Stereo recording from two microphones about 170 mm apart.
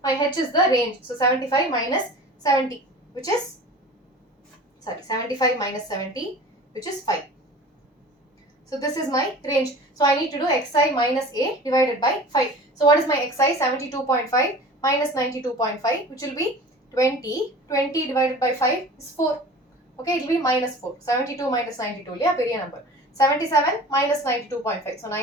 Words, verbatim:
my h is the range. So seventy-five minus seventy, which is, sorry, seventy-five minus seventy, which is five. So this is my range. So I need to do xi minus a divided by five. So what is my xi? seventy-two point five minus ninety-two point five, which will be twenty. twenty divided by five is four. Okay, it will be minus four. seventy-two minus ninety-two, yeah, period number. seventy-seven minus ninety-two point five. So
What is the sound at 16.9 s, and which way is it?
A woman's voice, 20° left (ahead or behind).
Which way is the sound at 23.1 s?
20° left (ahead or behind).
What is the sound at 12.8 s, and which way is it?
A woman's voice, 20° left (ahead or behind).